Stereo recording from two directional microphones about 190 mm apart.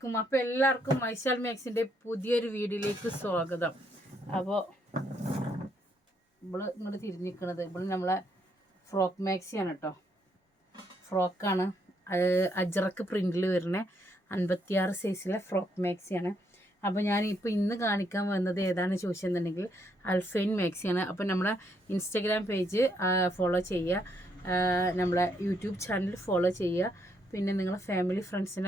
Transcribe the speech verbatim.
എല്ലാവർക്കും അപ്പോൾ എല്ലാവർക്കും മൈശാൽ മാക്സിൻ്റെ പുതിയൊരു വീഡിയോയിലേക്ക് സ്വാഗതം. അപ്പോൾ നമ്മൾ ഇങ്ങോട്ട് തിരിഞ്ഞിരിക്കുന്നത് ഇവിടെ നമ്മളെ ഫ്രോക്ക് മാക്സിയാണ് കേട്ടോ. ഫ്രോക്കാണ്, അജ്രക്ക് പ്രിൻറ്റിൽ വരുന്ന അൻപത്തിയാറ് സൈസിലെ ഫ്രോക്ക് മാക്സിയാണ്. അപ്പോൾ ഞാൻ ഇപ്പോൾ ഇന്ന് കാണിക്കാൻ വന്നത് ഏതാണെന്ന് ചോദിച്ചെന്നുണ്ടെങ്കിൽ അൽഫൈൻ മാക്സിയാണ്. അപ്പോൾ നമ്മുടെ ഇൻസ്റ്റഗ്രാം പേജ് ഫോളോ ചെയ്യുക, നമ്മളെ യൂട്യൂബ് ചാനൽ ഫോളോ ചെയ്യുക, പിന്നെ നിങ്ങളെ ഫാമിലി ഫ്രണ്ട്സിനെ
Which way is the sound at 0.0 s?
15° left (ahead or behind).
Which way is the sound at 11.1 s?
15° left (ahead or behind).